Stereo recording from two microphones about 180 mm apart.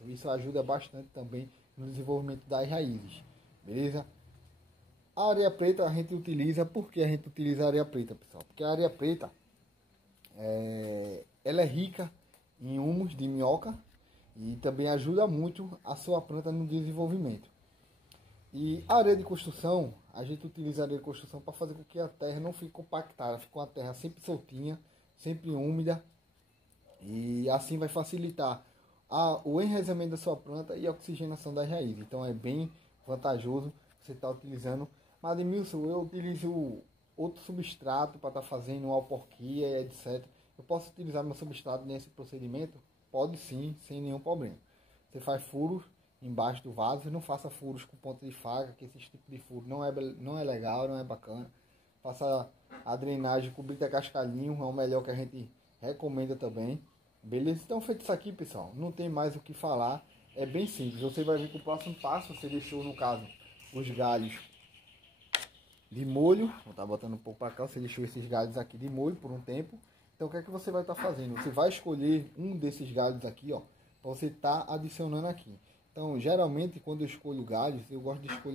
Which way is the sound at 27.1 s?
35° right (ahead or behind).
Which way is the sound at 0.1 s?
30° right (ahead or behind).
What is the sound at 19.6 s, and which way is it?
Speech, 35° right (ahead or behind).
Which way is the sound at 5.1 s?
35° right (ahead or behind).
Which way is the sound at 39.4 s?
30° right (ahead or behind).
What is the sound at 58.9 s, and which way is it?
Speech, 35° right (ahead or behind).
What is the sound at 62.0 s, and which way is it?
Speech, 15° right (ahead or behind).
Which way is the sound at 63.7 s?
35° right (ahead or behind).